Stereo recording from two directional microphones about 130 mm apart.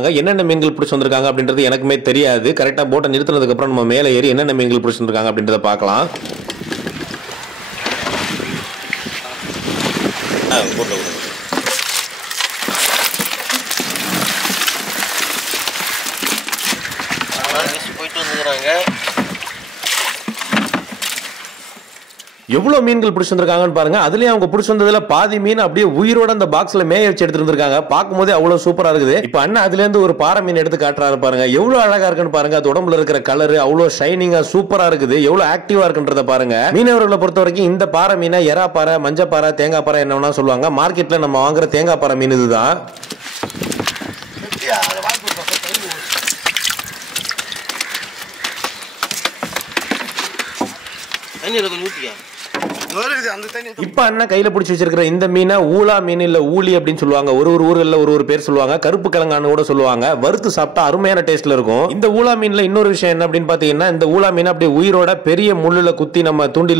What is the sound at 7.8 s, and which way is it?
Vehicle, 5° left (ahead or behind).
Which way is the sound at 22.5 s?
40° right (ahead or behind).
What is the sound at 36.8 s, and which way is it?
A man's voice, 35° right (ahead or behind).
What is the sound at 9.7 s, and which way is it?
Boat, centre (ahead or behind).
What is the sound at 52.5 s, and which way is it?
Speech, centre (ahead or behind).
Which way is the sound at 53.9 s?
45° right (ahead or behind).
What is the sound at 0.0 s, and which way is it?
Speech, 50° right (ahead or behind).